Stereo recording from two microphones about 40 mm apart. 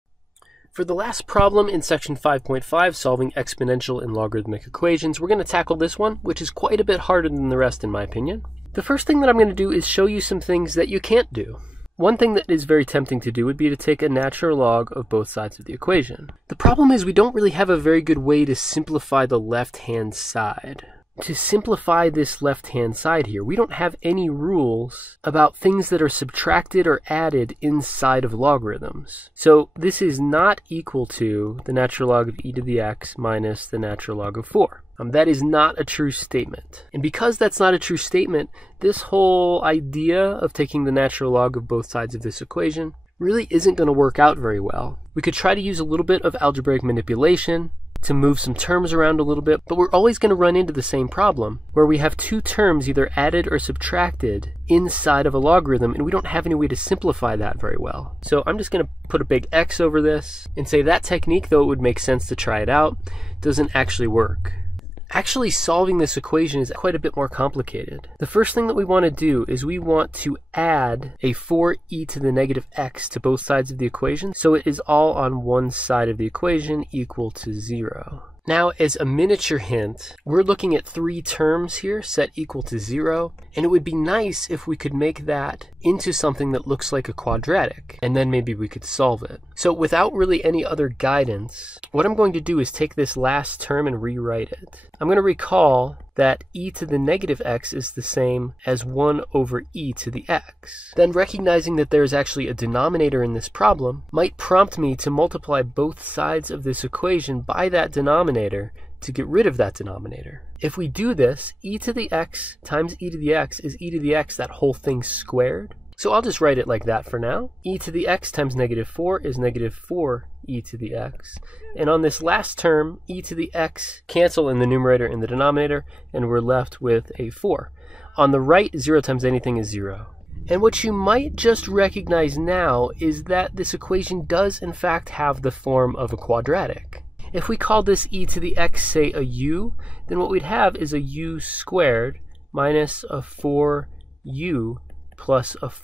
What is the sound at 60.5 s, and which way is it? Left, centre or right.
Speech, centre.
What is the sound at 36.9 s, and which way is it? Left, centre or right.
Speech, right.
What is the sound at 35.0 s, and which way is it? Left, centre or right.
Speech, centre.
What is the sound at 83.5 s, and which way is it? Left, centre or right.
Speech, centre.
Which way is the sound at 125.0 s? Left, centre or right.
Right.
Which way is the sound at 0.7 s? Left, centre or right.
Centre.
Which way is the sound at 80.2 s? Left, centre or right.
Right.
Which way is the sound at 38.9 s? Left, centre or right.
Right.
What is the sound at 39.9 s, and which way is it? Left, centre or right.
Speech, right.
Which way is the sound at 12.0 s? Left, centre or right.
Right.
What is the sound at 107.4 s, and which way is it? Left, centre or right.
Speech, right.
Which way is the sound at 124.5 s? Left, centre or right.
Centre.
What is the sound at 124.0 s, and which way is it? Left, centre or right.
Speech, centre.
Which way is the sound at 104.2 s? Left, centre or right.
Right.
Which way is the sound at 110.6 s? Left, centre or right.
Right.